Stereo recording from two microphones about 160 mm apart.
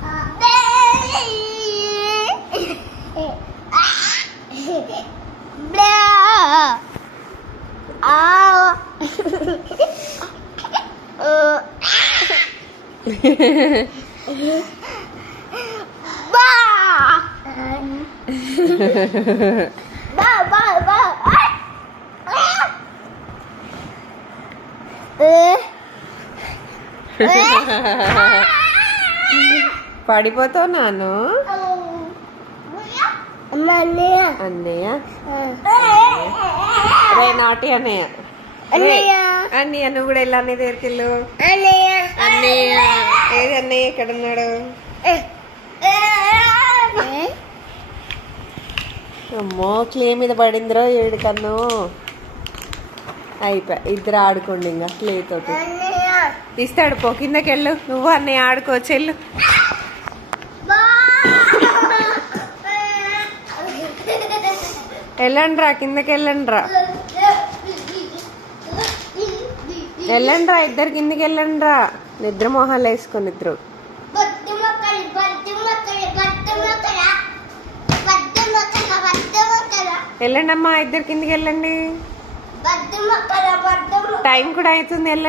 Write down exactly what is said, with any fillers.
పడిపోతావు నాను అన్నయ్య రే నాటి అన్నయ్య అన్నయ్య నువ్వు కూడా ఎలా అన్నయ్య దగ్గరికి వెళ్ళు అన్నయ్య ఏది అన్నయ్య ఎక్కడ ఉన్నాడు అమ్మో క్లే మీద పడిందిరో ఏడు కన్ను అయిపోయా ఇద్దరు ఆడుకోండి ఇంకా క్లే తోటి ఇస్తాడు పో కిందకి వెళ్ళు నువ్వు అన్నయ్య ఆడుకోవచ్చు వెళ్ళు వెళ్ళండి రా కిందకి వెళ్ళండి రా వెళ్ళండి రా ఇద్దరు కిందకి వెళ్ళండి రా నిద్ర మొహాలు వేసుకొని ఇద్దరు వెళ్ళండి అమ్మా ఇద్దరు కిందకి వెళ్ళండి టైం కూడా అవుతుంది వెళ్ళండి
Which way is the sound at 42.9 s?
65° left (ahead or behind).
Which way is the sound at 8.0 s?
5° left (ahead or behind).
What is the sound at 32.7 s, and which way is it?
Children playing, 20° left (ahead or behind).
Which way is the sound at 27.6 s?
45° left (ahead or behind).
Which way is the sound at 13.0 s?
90° left.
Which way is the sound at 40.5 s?
70° left (ahead or behind).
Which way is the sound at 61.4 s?
90° left.